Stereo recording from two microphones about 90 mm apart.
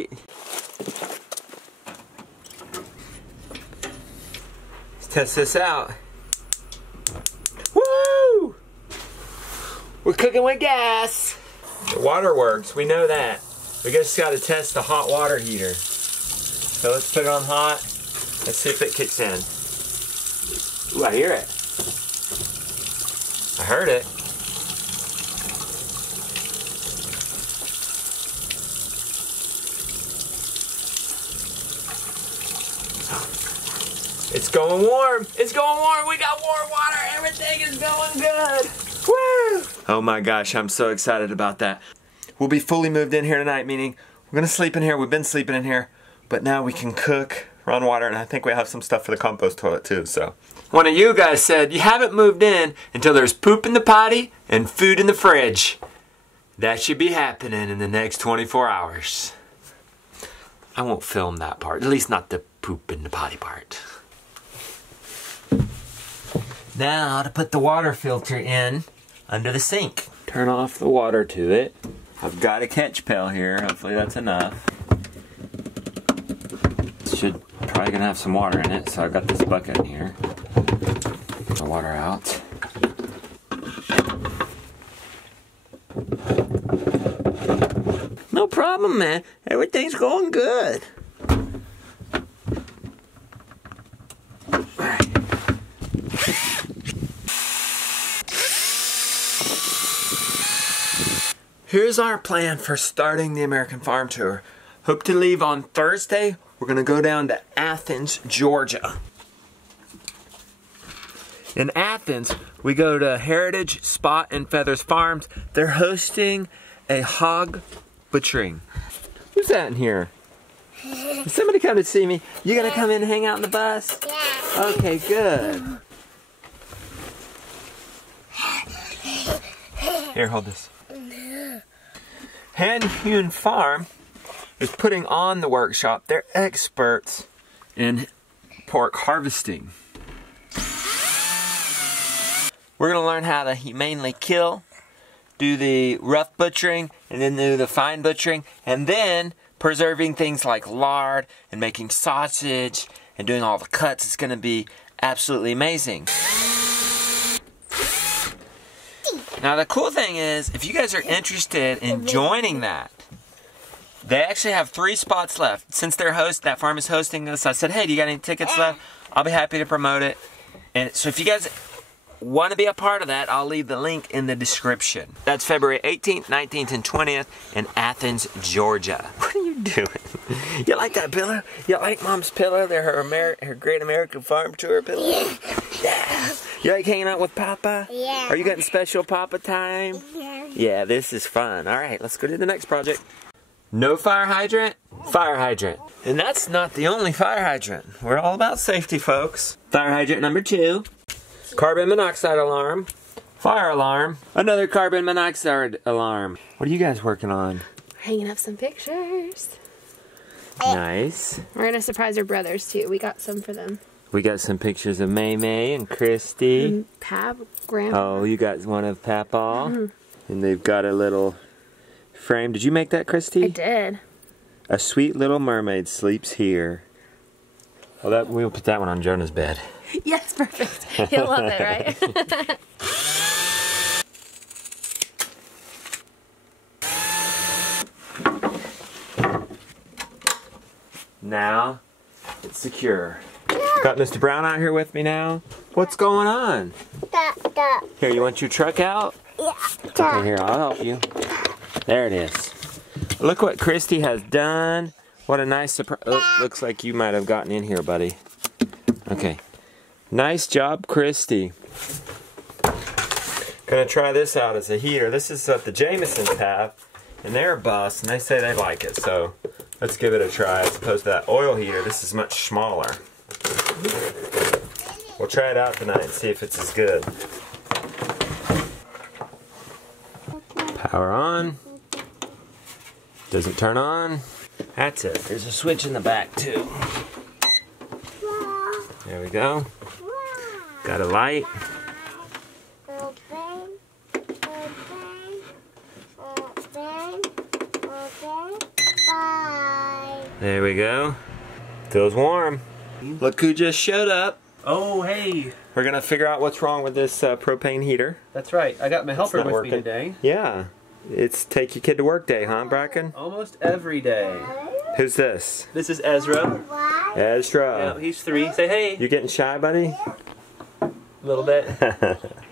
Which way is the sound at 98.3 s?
5° left (ahead or behind).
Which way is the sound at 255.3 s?
40° left (ahead or behind).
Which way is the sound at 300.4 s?
5° left (ahead or behind).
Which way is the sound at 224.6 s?
Centre (ahead or behind).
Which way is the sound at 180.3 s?
15° left (ahead or behind).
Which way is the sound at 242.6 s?
25° right (ahead or behind).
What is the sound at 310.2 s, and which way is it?
Speech, 45° left (ahead or behind).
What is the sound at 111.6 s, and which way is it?
Speech, 20° right (ahead or behind).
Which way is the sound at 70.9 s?
15° right (ahead or behind).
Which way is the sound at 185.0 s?
5° left (ahead or behind).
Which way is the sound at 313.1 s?
25° right (ahead or behind).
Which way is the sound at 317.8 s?
5° right (ahead or behind).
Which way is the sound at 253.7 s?
15° left (ahead or behind).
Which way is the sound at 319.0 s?
40° left (ahead or behind).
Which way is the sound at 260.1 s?
5° left (ahead or behind).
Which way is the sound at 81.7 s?
25° left (ahead or behind).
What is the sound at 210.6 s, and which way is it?
Speech, 5° right (ahead or behind).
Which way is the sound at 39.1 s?
5° left (ahead or behind).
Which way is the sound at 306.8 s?
40° left (ahead or behind).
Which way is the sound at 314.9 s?
50° left (ahead or behind).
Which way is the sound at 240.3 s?
10° right (ahead or behind).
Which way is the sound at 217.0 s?
75° left (ahead or behind).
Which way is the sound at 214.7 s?
25° right (ahead or behind).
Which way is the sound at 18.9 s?
20° left (ahead or behind).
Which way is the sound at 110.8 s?
15° right (ahead or behind).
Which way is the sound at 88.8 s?
5° left (ahead or behind).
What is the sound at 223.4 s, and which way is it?
Speech, 20° left (ahead or behind).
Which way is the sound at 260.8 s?
15° right (ahead or behind).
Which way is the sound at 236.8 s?
20° right (ahead or behind).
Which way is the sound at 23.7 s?
15° left (ahead or behind).